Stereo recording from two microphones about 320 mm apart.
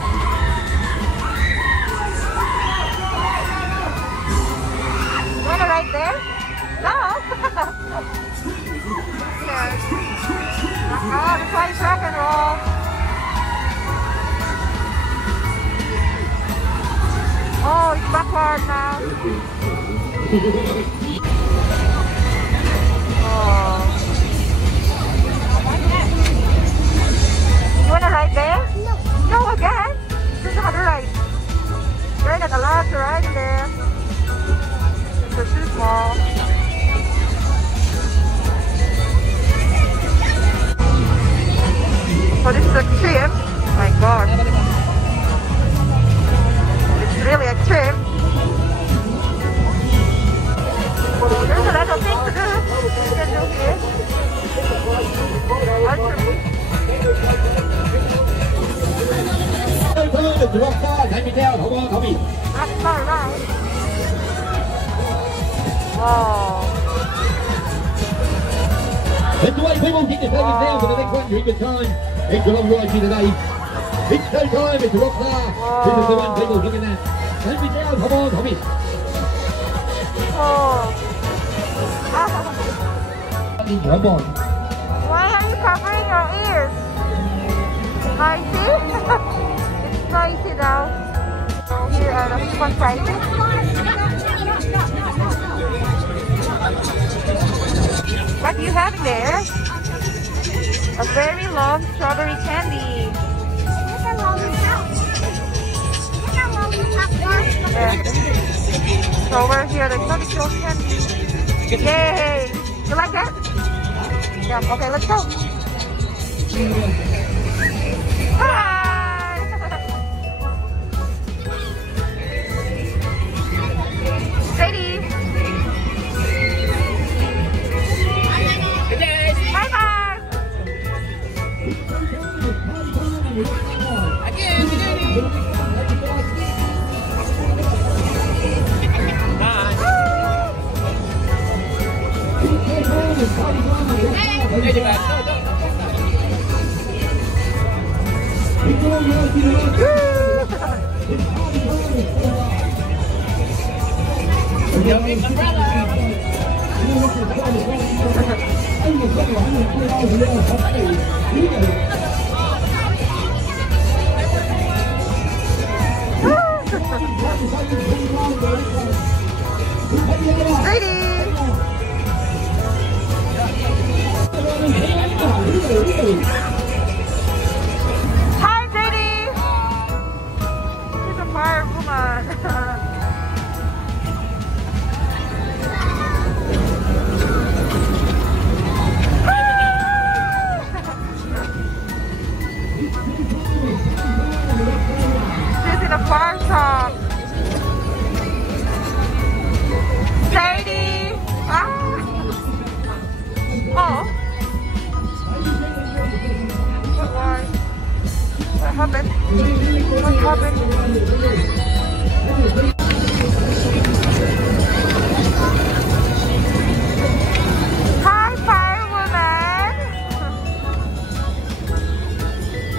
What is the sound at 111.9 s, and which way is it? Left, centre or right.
Speech, centre.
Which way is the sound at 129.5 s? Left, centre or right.
Centre.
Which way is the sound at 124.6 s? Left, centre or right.
Centre.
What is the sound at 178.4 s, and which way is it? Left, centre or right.
Music, centre.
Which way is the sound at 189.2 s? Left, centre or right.
Centre.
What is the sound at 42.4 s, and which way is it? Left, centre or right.
Music, centre.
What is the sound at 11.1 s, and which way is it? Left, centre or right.
Music, centre.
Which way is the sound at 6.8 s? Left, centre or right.
Centre.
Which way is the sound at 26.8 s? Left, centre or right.
Left.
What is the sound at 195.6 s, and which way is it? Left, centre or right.
Music, centre.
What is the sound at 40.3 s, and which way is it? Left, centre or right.
Music, left.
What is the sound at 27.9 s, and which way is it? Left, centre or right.
Music, centre.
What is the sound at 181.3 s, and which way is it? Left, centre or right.
Music, centre.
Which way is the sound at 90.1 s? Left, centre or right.
Centre.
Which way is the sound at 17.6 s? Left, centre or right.
Centre.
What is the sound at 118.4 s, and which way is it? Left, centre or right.
Music, centre.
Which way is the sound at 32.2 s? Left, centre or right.
Centre.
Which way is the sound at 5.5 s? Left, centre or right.
Centre.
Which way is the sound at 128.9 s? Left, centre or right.
Left.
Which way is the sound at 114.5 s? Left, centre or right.
Centre.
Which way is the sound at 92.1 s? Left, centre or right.
Centre.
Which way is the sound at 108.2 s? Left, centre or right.
Right.